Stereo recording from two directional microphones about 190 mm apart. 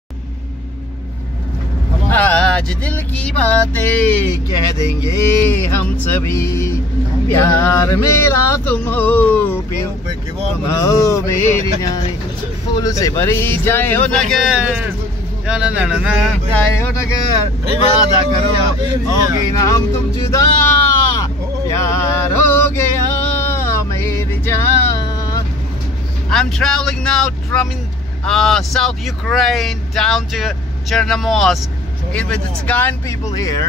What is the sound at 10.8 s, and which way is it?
Speech, 15° left (ahead or behind).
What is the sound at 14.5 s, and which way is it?
Speech, 5° right (ahead or behind).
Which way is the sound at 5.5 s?
10° left (ahead or behind).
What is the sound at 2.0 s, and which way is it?
Speech, 10° left (ahead or behind).